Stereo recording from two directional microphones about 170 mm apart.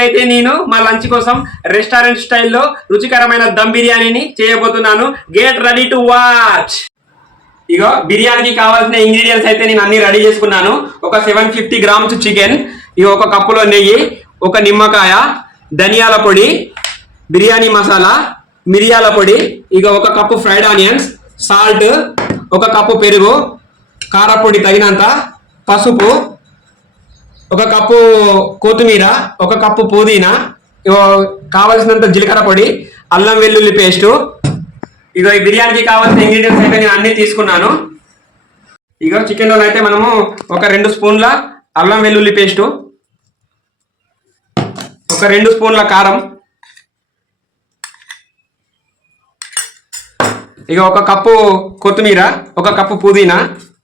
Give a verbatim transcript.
అయితే నేను మా లంచ్ కోసం రెస్టారెంట్ స్టైల్లో రుచికరమైన దమ్ బిర్యానీని చేయబోతున్నాను. Get ready to watch. ఇగో బిర్యానీకి కావాల్సిన ఇంగ్రీడియంట్స్ అయితే నేను అన్ని రెడీ చేసుకున్నాను. ఒక సెవెన్ ఫిఫ్టీ గ్రామ్స్ చికెన్, ఇక ఒక కప్పులో నెయ్యి, ఒక నిమ్మకాయ, ధనియాల పొడి, బిర్యానీ మసాలా, మిరియాల పొడి, ఇక ఒక కప్పు ఫ్రైడ్ ఆనియన్స్, సాల్ట్, ఒక కప్పు పెరుగు, కారపొడి తగినంత, పసుపు, ఒక కప్పు కొత్తిమీర, ఒక కప్పు పుదీనా, కావలసినంత జీలకర్ర పొడి, అల్లం వెల్లుల్లి పేస్టు. ఇక ఈ బిర్యానీకి కావాల్సిన ఇంగ్రీడియంట్స్ అయితే నేను అన్ని తీసుకున్నాను. ఇక చికెన్లో అయితే మనము ఒక రెండు స్పూన్ల అల్లం వెల్లుల్లి పేస్టు, ఒక రెండు స్పూన్ల కారం, ఇక ఒక కప్పు కొత్తిమీర, ఒక కప్పు పుదీనా,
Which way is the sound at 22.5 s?
30° left (ahead or behind).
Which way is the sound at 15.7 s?
10° left (ahead or behind).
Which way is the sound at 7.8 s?
5° right (ahead or behind).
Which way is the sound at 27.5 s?
50° left (ahead or behind).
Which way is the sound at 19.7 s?
30° left (ahead or behind).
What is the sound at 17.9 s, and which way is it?
A man's voice, 25° left (ahead or behind).